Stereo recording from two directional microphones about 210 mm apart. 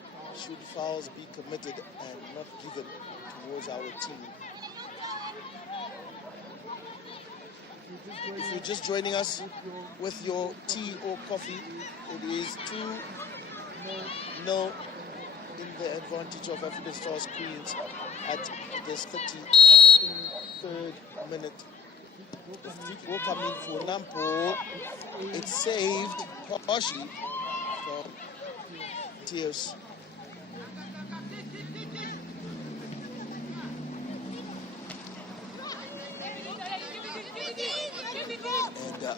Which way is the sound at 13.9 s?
25° left (ahead or behind).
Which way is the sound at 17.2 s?
35° left (ahead or behind).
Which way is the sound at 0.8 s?
20° left (ahead or behind).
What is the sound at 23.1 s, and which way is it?
Speech, 10° left (ahead or behind).